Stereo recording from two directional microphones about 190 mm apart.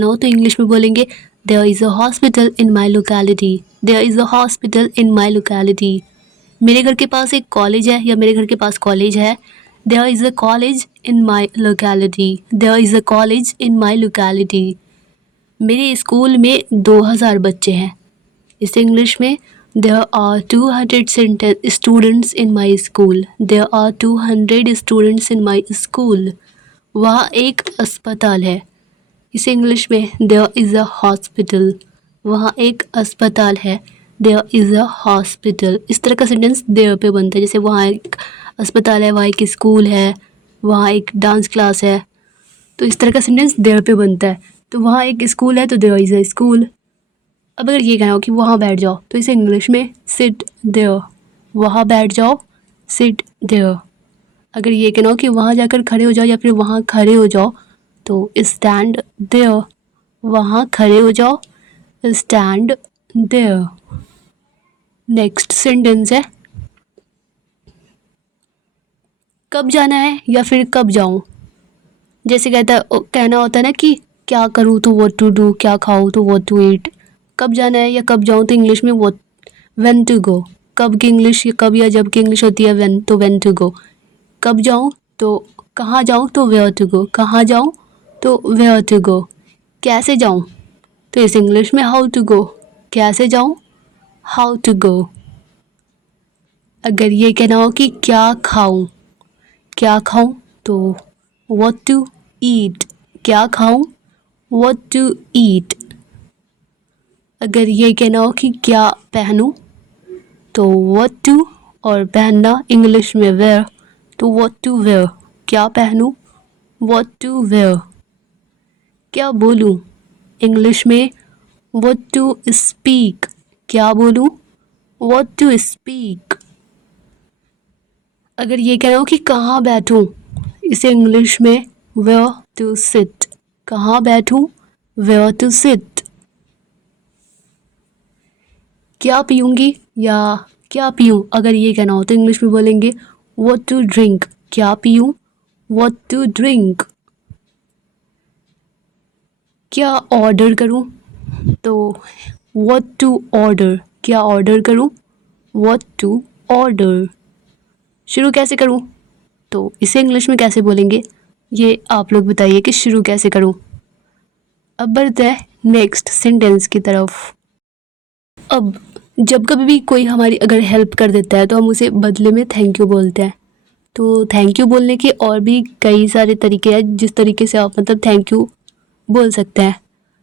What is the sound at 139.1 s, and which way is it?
Speech, 25° right (ahead or behind).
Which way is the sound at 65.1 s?
35° right (ahead or behind).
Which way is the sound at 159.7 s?
40° right (ahead or behind).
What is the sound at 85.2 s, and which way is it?
Speech, 15° right (ahead or behind).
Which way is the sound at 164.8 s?
35° right (ahead or behind).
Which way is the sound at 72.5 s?
35° right (ahead or behind).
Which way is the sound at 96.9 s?
30° right (ahead or behind).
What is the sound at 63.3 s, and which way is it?
Speech, 20° right (ahead or behind).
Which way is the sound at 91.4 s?
30° right (ahead or behind).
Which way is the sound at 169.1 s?
20° right (ahead or behind).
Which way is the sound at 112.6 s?
25° right (ahead or behind).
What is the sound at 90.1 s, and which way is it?
Speech, 30° right (ahead or behind).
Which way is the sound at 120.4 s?
35° right (ahead or behind).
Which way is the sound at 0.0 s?
25° right (ahead or behind).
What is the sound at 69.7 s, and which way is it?
Speech, 35° right (ahead or behind).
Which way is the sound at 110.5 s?
30° right (ahead or behind).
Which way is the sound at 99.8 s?
35° right (ahead or behind).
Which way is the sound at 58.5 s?
35° right (ahead or behind).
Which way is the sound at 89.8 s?
35° right (ahead or behind).